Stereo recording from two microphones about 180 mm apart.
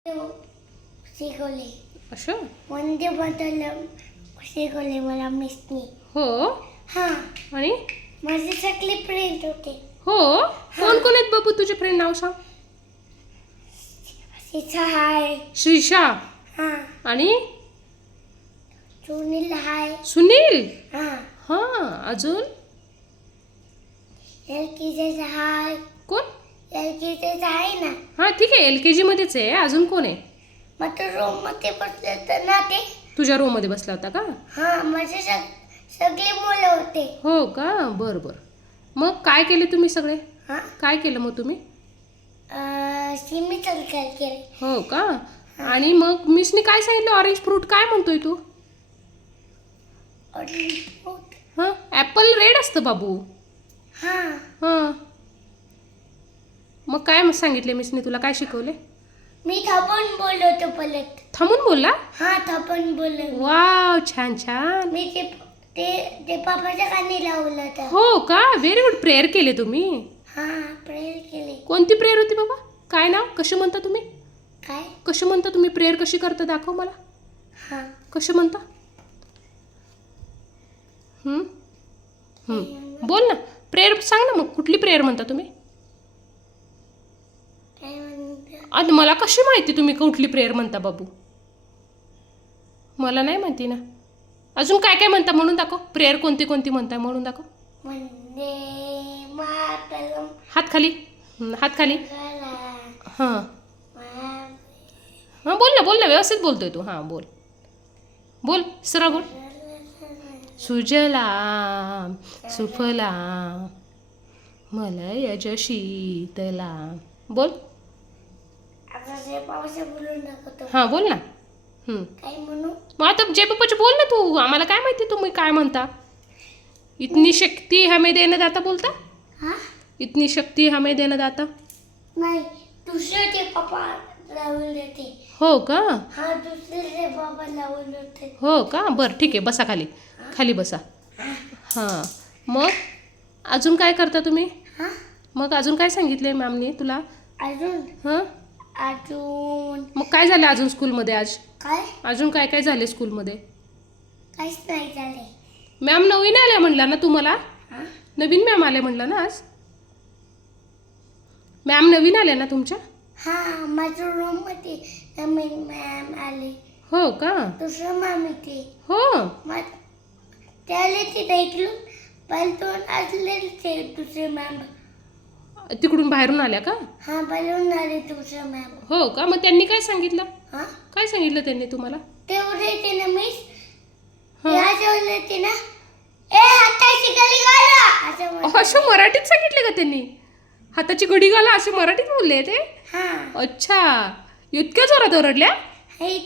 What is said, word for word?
शिकवले असं वंदे मातरम शिकवले मला मिसनी हो हां आणि माझे सगळे फ्रेंड होते हो कोण कोण आहेत बाबू तुझे फ्रेंड नाव सांग श्रीषा हाय श्रीषा हां आणि सुनील हाय सुनील हां हां अजून एलकेजी हाय कोण एलकेजी आहे ना हां ठीक आहे एलकेजी मध्येच आहे अजून कोण आहे मग तो रूम मध्ये बसला होता ना ते तुझ्या रूम मध्ये बसला होता का हां माझे सगळे मुलं होते हो का बर बर मग काय केले तुम्ही सगळे हां काय केलं मग तुम्ही अ सिमी सर्कल केले हो का आणि मग मिसनी काय सांगितलं ऑरेंज फ्रूट काय म्हणतोय तू ऑरेंज फ्रूट हां ॲपल रेड असतं बाबू हां हां मग काय सांगितले मिसनी तुला काय शिकवले मी थांबून बोललो होतो पलट थांबून बोलला हां थांबून बोललो वाव छान छान मी ते ते ते पापाच्या कानी लावलं होतं हो का व्हेरी गुड प्रेयर केले तुम्ही हां प्रेयर केले कोणती प्रेयर होती बाबा काय नाव कशी म्हणता तुम्ही काय कशी म्हणता तुम्ही प्रेयर कशी करता दाखव मला हां कशी म्हणता हं हं बोल ना प्रेयर सांग ना मग कुठली प्रेयर म्हणता तुम्ही काय म्हणता आज मला कशी माहिती तुम्ही कुठली प्रेयर म्हणता बाबू मला नाही माहिती ना अजून काय काय म्हणता म्हणून दाखव प्रेयर कोणती कोणती म्हणताय म्हणून दाखव वंदे मातरम हात खाली हात खाली हां हां बोल ना बोल ना व्यवस्थित बोलतोय तू हां बोल बोल सरळ बोल सुजलाम सुफलाम मलयज शीतलाम बोल हां बोल ना काय म्हणू मग आता जय बाप्पाची बोल ना तू आम्हाला काय माहिती तुम्ही काय म्हणता इतनी शक्ती हमें देना दाता बोलता हां इतनी शक्ती हमें देना दाता नाही दुसरे ते पापा लावून देते हो का हां दुसरे बाबा लावून देते हो का बरं ठीक आहे बसा खाली खाली बसा हां मग अजून काय करता तुम्ही हां मग अजून काय सांगितले मॅमनी तुला अजून हां अजून मग काय झालं अजून स्कूलमध्ये आज काय अजून काय काय झाले स्कूलमध्ये काहीच नाही झाले मॅम नवीन आल्या म्हणला ना तुम्हाला नवीन मॅम आले म्हणला ना आज मॅम नवीन आल्या ना तुमच्या हां माझ्या रूममध्ये नवीन मॅम आले हो का दुसरं मॅम इथे हो त्याले ते ऐकलं पण तो असले ते दुसरे मॅम तिकडून बाहेरून आल्या का हां बाहेरून आले तुमच्या मॅम हो का मग त्यांनी काय सांगितलं हां काय सांगितलं त्यांनी तुम्हाला तेवढे ते ना मिस या जेवले ते ना ए हाताची घडी घाला असं मराठीत सांगितलं का त्यांनी हाताची घडी घाला असे मराठीत बोलले ते हां अच्छा इतक्या जोरात ओरडल्या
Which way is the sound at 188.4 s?
20° left (ahead or behind).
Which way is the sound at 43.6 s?
15° left (ahead or behind).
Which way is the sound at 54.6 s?
15° left (ahead or behind).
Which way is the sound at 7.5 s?
10° left (ahead or behind).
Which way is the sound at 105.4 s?
10° right (ahead or behind).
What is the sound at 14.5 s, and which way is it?
A woman's voice, 10° left (ahead or behind).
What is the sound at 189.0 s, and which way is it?
A woman's voice, 10° left (ahead or behind).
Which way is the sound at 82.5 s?
5° left (ahead or behind).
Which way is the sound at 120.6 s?
5° right (ahead or behind).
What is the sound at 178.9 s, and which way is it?
A woman's voice, 25° left (ahead or behind).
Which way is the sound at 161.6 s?
20° left (ahead or behind).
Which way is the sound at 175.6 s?
20° left (ahead or behind).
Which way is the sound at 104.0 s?
15° left (ahead or behind).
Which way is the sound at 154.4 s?
10° left (ahead or behind).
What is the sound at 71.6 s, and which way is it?
A woman's voice, 15° left (ahead or behind).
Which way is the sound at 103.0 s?
10° right (ahead or behind).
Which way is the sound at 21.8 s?
10° left (ahead or behind).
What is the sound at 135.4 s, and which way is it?
A woman's voice, 10° left (ahead or behind).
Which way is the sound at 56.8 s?
15° left (ahead or behind).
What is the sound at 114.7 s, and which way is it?
A woman's voice, 10° right (ahead or behind).